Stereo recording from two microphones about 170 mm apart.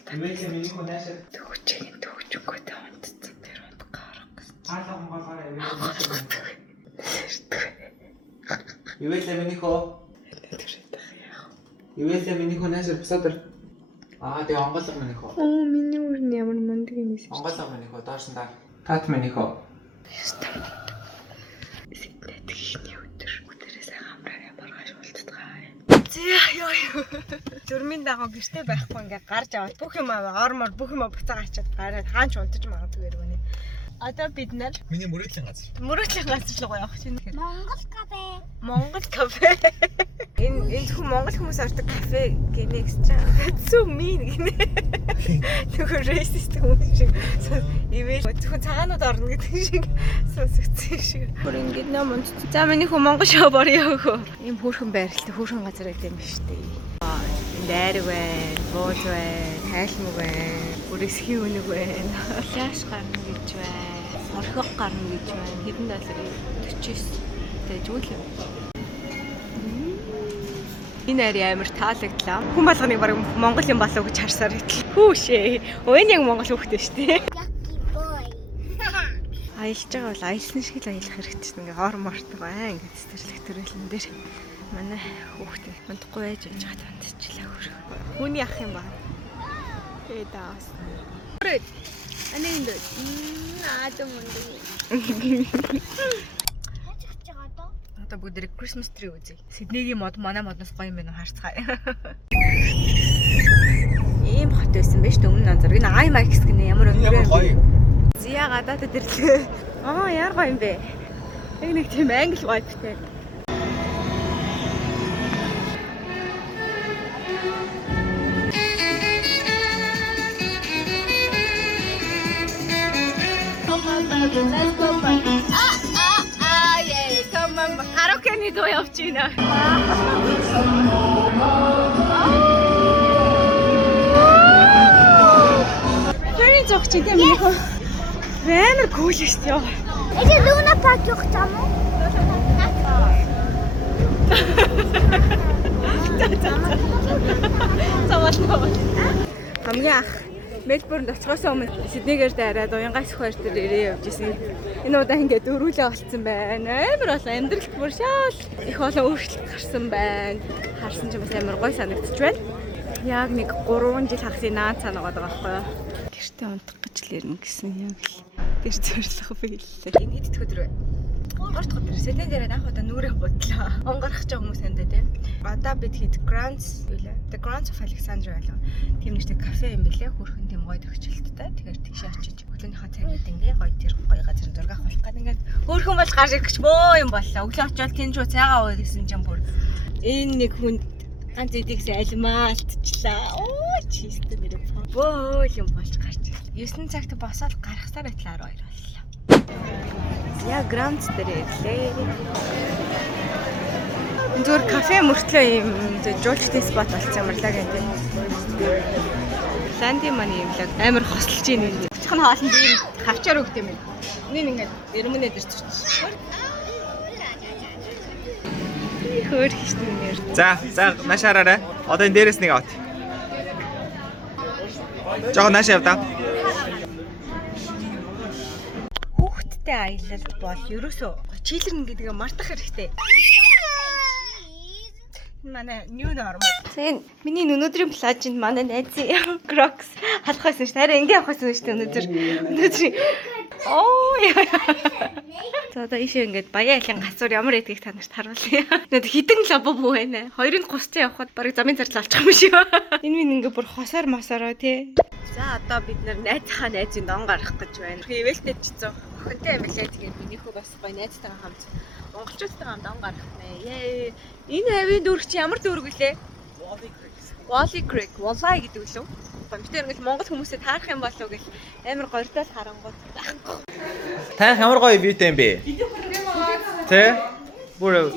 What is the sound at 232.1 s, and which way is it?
Speech, centre (ahead or behind).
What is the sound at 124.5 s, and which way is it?
Music, 15° left (ahead or behind).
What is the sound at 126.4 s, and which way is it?
Music, 10° left (ahead or behind).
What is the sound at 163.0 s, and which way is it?
Speech, 5° right (ahead or behind).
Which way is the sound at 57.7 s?
5° left (ahead or behind).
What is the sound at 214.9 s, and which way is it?
Speech, 35° left (ahead or behind).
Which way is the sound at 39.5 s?
25° left (ahead or behind).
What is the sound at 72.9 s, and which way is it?
Speech, centre (ahead or behind).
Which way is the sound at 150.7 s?
10° left (ahead or behind).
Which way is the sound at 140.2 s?
20° left (ahead or behind).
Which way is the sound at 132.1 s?
20° right (ahead or behind).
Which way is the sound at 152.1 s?
10° right (ahead or behind).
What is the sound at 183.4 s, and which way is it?
Speech, centre (ahead or behind).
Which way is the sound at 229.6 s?
10° left (ahead or behind).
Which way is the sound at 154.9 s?
15° left (ahead or behind).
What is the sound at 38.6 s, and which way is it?
Speech, 5° left (ahead or behind).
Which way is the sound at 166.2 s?
25° right (ahead or behind).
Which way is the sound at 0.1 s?
5° left (ahead or behind).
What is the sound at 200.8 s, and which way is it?
Speech, centre (ahead or behind).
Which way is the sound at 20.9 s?
30° left (ahead or behind).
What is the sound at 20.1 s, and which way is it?
Whispering, 20° left (ahead or behind).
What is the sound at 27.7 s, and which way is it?
Speech, centre (ahead or behind).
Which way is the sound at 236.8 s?
15° left (ahead or behind).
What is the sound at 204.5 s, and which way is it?
A woman's voice, centre (ahead or behind).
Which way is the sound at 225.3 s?
5° left (ahead or behind).